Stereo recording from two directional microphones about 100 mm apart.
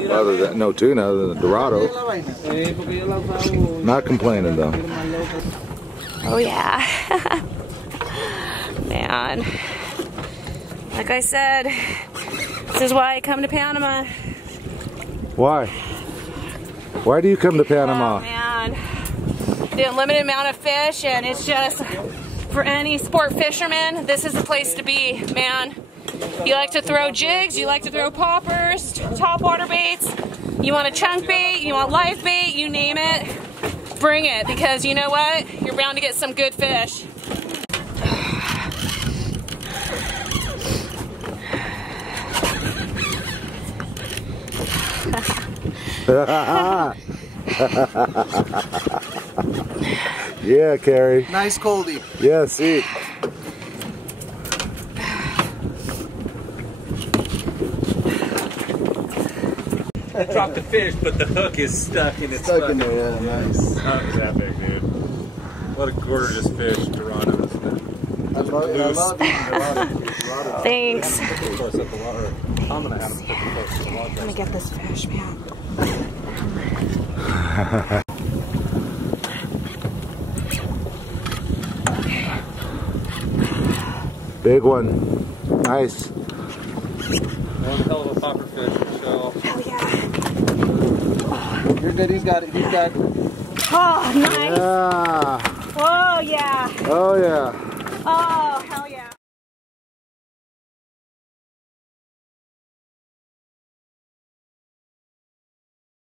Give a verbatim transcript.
Other than, no tuna other than Dorado. Not complaining though. Oh yeah. Man. Like I said, this is why I come to Panama. Why? Why do you come to Panama? Oh man. The unlimited amount of fish, and it's just, for any sport fisherman, this is the place to be, man. You like to throw jigs, you like to throw poppers, topwater baits, you want a chunk bait, you want live bait, you name it, bring it, because you know what? You're bound to get some good fish. Yeah, Carrie. Nice coldie. Yeah, see. I dropped the fish, but the hook is stuck in its stuck in there. Yeah, nice. Not that big, dude. What a gorgeous fish, Dorado, isn't it? I love it. I love it. Thanks. Of course, at the water. I'm gonna have to put the close to the water. I'm gonna get this fish, man. Big one. Nice. One hell of a popper fish, Michelle. Hell yeah. You're good. He's got it. He's got it. Oh, nice. Yeah. Oh, yeah. Oh, yeah. Oh, hell yeah.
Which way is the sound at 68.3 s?
45° left (ahead or behind).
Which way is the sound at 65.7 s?
40° left (ahead or behind).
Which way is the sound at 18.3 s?
10° left (ahead or behind).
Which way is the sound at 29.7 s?
5° right (ahead or behind).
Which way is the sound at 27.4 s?
20° right (ahead or behind).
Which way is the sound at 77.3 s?
5° right (ahead or behind).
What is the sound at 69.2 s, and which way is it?
Speech, centre (ahead or behind).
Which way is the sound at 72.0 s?
25° left (ahead or behind).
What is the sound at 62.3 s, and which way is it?
Speech, 45° left (ahead or behind).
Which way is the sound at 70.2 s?
35° left (ahead or behind).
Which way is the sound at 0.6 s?
10° right (ahead or behind).